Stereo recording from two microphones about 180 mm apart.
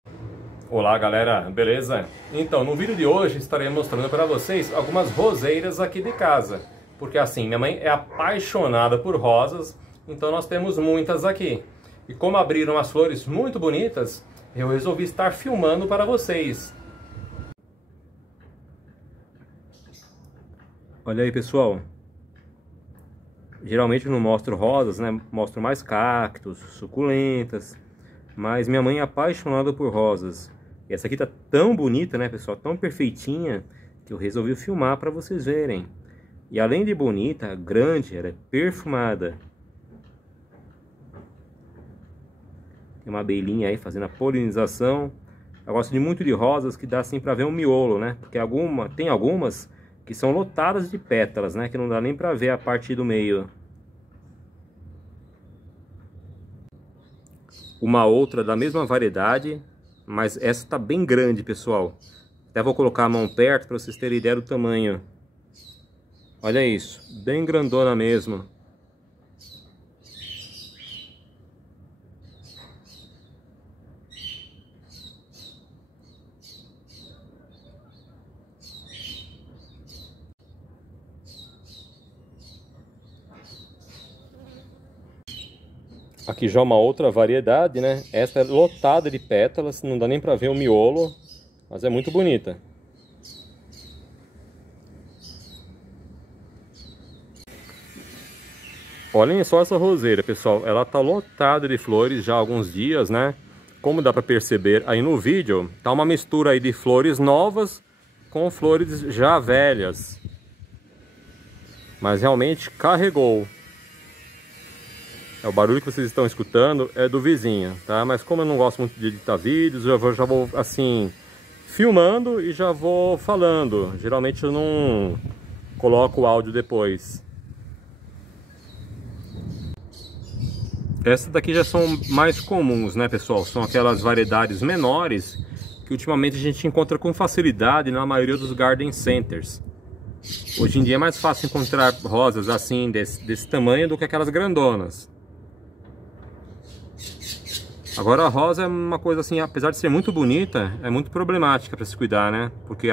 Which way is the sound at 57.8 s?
Centre (ahead or behind).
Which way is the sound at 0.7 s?
10° left (ahead or behind).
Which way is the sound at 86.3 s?
5° right (ahead or behind).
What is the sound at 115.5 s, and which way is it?
Speech, 15° right (ahead or behind).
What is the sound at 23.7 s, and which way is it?
Speech, 5° left (ahead or behind).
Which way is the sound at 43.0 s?
5° left (ahead or behind).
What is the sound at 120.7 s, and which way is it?
Speech, 25° right (ahead or behind).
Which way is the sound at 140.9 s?
10° right (ahead or behind).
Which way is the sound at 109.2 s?
10° right (ahead or behind).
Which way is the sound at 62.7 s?
20° right (ahead or behind).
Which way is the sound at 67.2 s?
20° right (ahead or behind).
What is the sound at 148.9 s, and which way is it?
Speech, 5° left (ahead or behind).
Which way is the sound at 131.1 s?
5° left (ahead or behind).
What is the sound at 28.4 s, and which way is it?
Speech, 5° right (ahead or behind).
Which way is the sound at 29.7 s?
Centre (ahead or behind).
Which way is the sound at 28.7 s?
10° left (ahead or behind).